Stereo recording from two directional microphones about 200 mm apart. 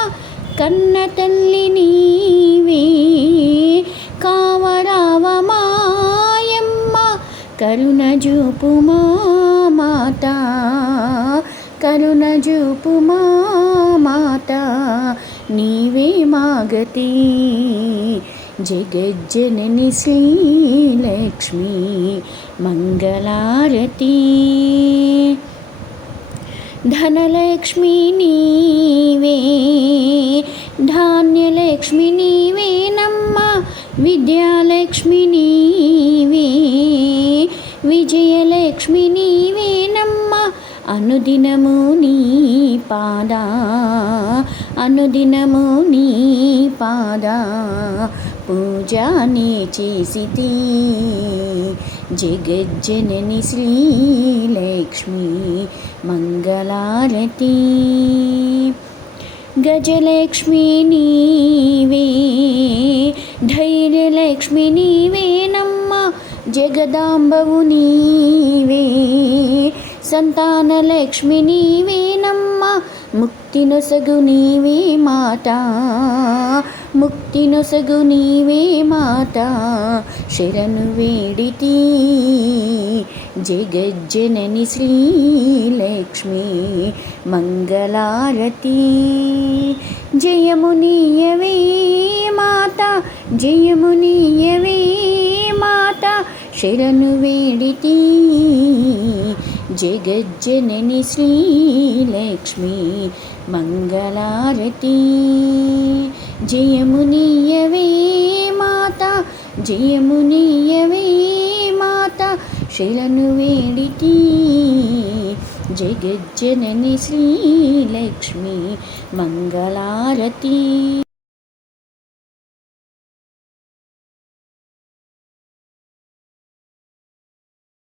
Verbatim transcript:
కన్న తల్లి నీవే కావరావ మాయమ్మ కరుణ చూపుమా మాత కరుణ చూపుమా మాత నీవే మాగతి జగజ్జనని శ్రీలక్ష్మీ మంగళారతి ధనలక్ష్మి నీవే ధాన్యలక్ష్మి నీవేనమ్మ విద్యాలక్ష్మి నీవే విజయలక్ష్మి నీవేనమ్మ అనుదినము నీ పాద అనుదినము నీ పాద పూజానే చేసితి జగజ్జనని శ్రీలక్ష్మీ మంగళారతి గజలక్ష్మి నీవే ధైర్యలక్ష్మి నీవేనమ్మ జగదాంబవు నీవే సంతానలక్ష్మి నీవేనమ్మ ముక్తినొసగు నీవే మాత ముక్తినొసగు నీవే మాత శరణు వేడితి జగజ్జనని శ్రీలక్ష్మీ మంగళారతి జయము నీయవే మాత జయము నీయవే మాత శరణు వేడితి జగజ్జనని శ్రీలక్ష్మీ మంగళారతి జయము నీయవే మాత జయము నీయవే మాత శరణు వేడితి జగజ్జనని శ్రీలక్ష్మీ మంగళారతి.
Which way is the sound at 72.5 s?
20° left (ahead or behind).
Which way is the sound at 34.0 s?
25° left (ahead or behind).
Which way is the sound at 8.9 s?
30° left (ahead or behind).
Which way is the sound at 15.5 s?
20° left (ahead or behind).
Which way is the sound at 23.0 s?
30° left (ahead or behind).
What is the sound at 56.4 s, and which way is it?
Music, 20° left (ahead or behind).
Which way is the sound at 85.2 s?
20° left (ahead or behind).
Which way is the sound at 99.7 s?
20° left (ahead or behind).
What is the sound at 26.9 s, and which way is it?
Music, 30° left (ahead or behind).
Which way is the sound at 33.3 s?
25° left (ahead or behind).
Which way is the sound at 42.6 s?
25° left (ahead or behind).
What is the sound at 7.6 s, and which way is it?
Speech, 30° left (ahead or behind).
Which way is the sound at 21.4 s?
15° left (ahead or behind).